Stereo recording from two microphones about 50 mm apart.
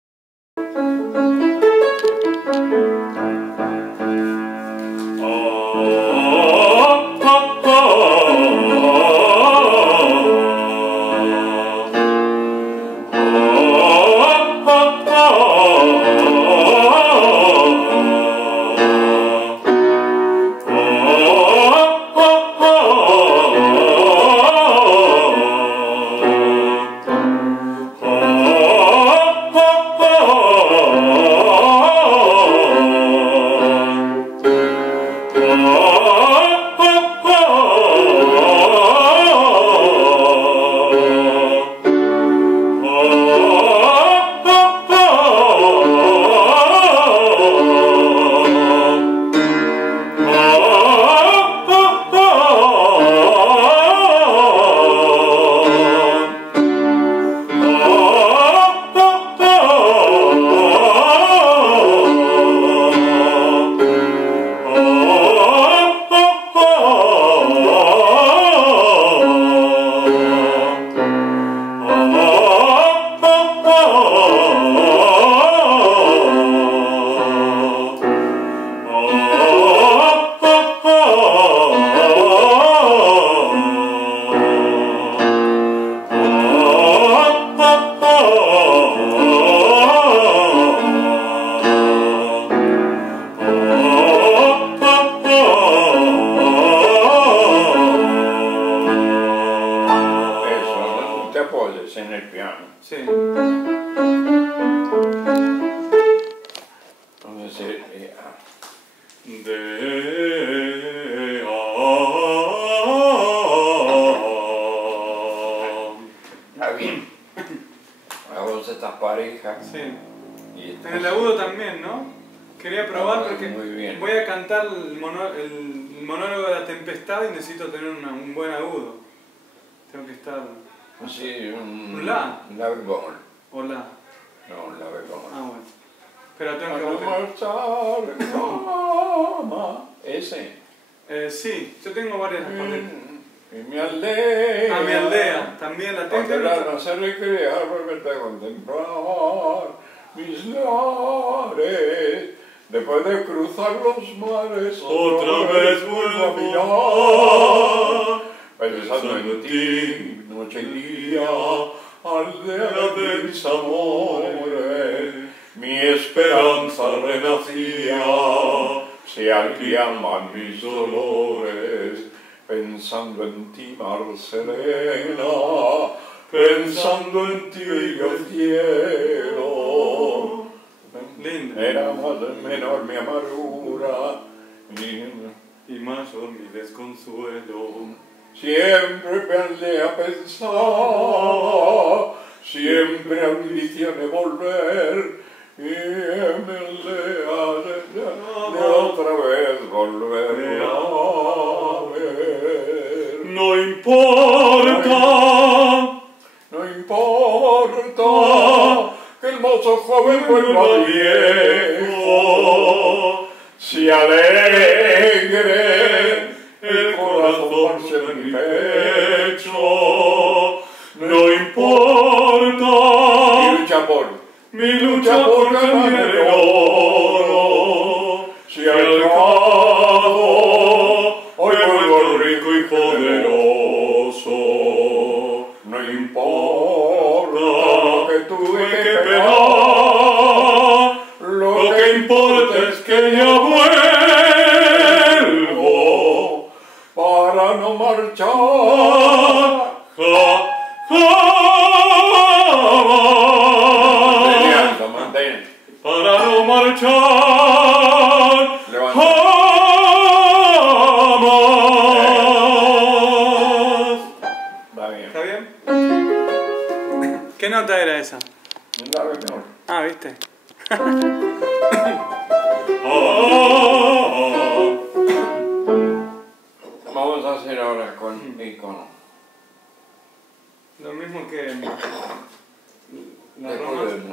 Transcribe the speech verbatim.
Nel piano. Sì. Come se de Bravi. La voz está pareja. Sí. En el agudo también, ¿no? Quería probar porque voy a cantar el, mono, el monólogo de la tempestad y necesito tener una, un buen agudo. Tengo que estar... Sí, un, un la. Un la bemol. O la. No, un la bemol. Ah, bueno. Pero tengo que volver. Ese. Eh, sí, yo tengo varias partes. En mi aldea. Ah, mi aldea. También la tengo. Cuando el alma se recrea, vuelve a contemplar mis lares. Después de cruzar los mares, otra vez vuelvo a mirar. Pensando en ti, noche y día, aldea de mis amores, mi esperanza renacía, se alquiaman mis dolores, pensando en ti, mar serena, pensando en ti, el cielo. Era más menor mi amargura y, y mayor mi desconsuelo. Siempre me aldea a pensar, siempre ambicioné volver, y me aldea de otra vez volver a ver. No importa, no importa, que el mozo joven vuelva viejo, si alegre el corazón se en mi pecho, no importa mi lucha por, mi lucha por cambiar el oro, si al cabo hoy vuelvo rico y poderoso, no importa que tuve que pegar, lo que importa es que ya vuelvo para no marchar jamás, para no marchar jamás. Va bien. ¿Está bien? ¿Qué nota era esa? La menor. Ah, ¿viste? Vamos a hacer ahora con icono. Lo mismo que la Roma.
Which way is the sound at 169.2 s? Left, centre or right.
Right.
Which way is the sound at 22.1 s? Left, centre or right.
Left.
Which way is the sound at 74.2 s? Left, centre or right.
Left.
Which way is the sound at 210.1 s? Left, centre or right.
Centre.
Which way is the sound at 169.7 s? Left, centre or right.
Centre.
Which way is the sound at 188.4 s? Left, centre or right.
Centre.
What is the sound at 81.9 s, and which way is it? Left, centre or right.
Music, centre.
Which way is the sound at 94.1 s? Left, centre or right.
Left.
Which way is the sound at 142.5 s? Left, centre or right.
Centre.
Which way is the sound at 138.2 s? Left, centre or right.
Centre.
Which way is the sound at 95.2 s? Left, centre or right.
Left.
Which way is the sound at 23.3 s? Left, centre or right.
Centre.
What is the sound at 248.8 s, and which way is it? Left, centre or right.
Opera, centre.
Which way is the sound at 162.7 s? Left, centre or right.
Centre.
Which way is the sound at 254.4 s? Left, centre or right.
Centre.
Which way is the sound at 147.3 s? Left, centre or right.
Centre.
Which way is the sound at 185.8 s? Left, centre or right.
Centre.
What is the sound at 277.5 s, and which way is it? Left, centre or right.
Speech, right.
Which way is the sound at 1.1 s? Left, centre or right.
Centre.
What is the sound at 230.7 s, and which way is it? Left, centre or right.
Music, centre.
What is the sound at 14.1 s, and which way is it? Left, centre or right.
Music, left.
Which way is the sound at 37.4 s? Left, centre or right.
Left.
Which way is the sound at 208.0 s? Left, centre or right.
Centre.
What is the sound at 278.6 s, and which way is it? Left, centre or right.
Speech, right.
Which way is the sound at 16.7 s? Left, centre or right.
Left.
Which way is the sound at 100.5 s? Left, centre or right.
Centre.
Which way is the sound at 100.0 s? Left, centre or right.
Left.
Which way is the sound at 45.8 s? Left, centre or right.
Centre.